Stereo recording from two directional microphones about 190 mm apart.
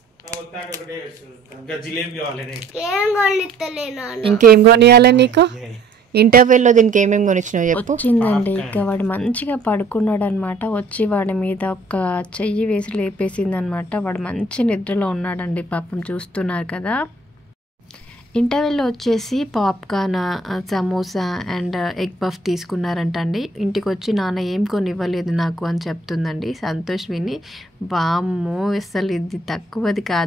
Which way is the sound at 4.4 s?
50° right (ahead or behind).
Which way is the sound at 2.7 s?
5° right (ahead or behind).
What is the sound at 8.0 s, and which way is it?
Speech, 10° left (ahead or behind).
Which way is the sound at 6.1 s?
50° right (ahead or behind).